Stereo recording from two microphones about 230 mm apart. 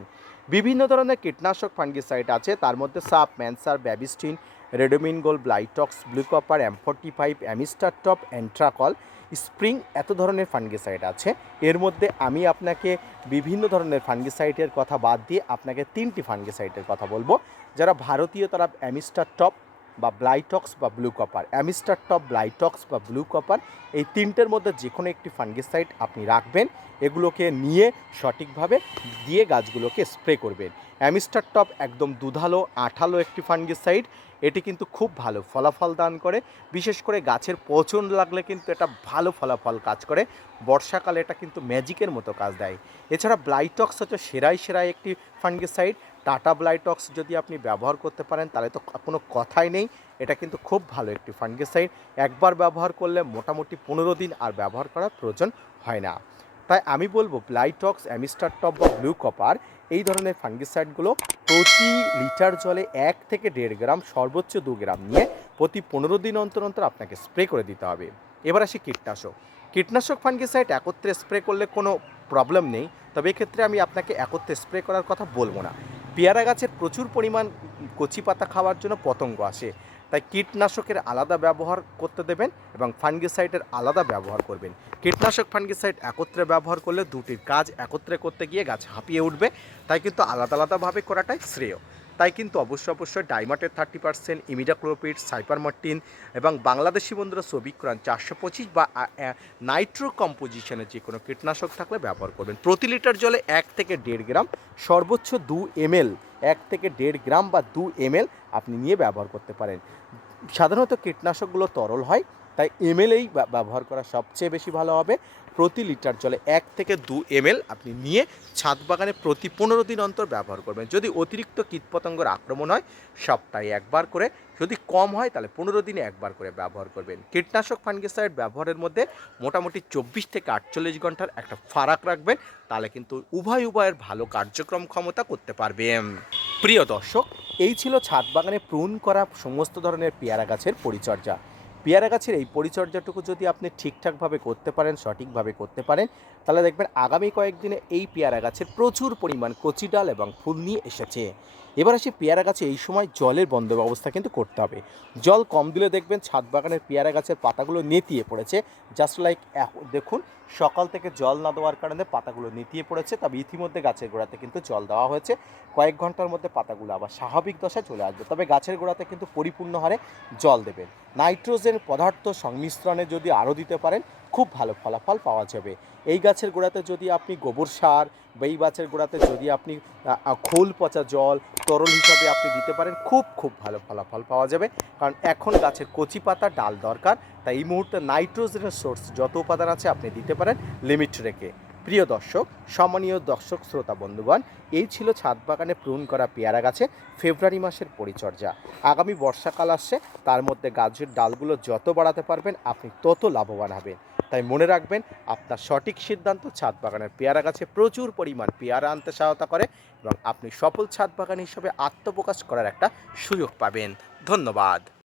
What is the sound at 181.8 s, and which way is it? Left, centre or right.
Speech, centre.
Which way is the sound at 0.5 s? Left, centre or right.
Centre.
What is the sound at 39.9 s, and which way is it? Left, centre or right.
Speech, centre.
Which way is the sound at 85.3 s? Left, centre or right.
Centre.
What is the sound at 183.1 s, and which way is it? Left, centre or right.
Speech, centre.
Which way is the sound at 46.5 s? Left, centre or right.
Centre.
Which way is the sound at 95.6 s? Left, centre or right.
Centre.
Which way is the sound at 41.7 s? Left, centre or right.
Centre.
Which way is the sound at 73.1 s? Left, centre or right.
Centre.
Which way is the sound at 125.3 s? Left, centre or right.
Centre.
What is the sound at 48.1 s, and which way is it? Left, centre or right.
Speech, centre.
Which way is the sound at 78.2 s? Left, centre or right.
Centre.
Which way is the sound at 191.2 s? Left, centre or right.
Centre.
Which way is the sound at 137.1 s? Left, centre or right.
Centre.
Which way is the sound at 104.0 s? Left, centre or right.
Centre.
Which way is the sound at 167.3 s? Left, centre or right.
Centre.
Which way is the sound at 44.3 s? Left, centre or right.
Centre.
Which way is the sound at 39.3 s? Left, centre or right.
Centre.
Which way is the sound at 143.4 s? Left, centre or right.
Centre.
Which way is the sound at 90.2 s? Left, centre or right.
Centre.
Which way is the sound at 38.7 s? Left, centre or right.
Centre.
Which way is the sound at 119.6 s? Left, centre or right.
Centre.